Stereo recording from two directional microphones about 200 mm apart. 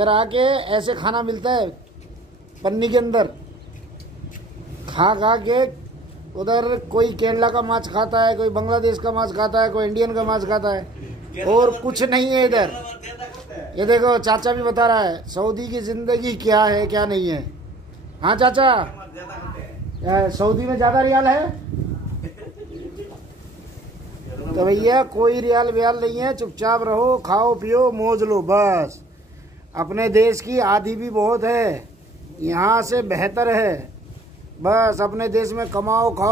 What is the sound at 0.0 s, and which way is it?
Speech, 25° right (ahead or behind).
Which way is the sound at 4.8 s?
25° right (ahead or behind).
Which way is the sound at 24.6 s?
20° right (ahead or behind).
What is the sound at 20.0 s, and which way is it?
Speech, 20° right (ahead or behind).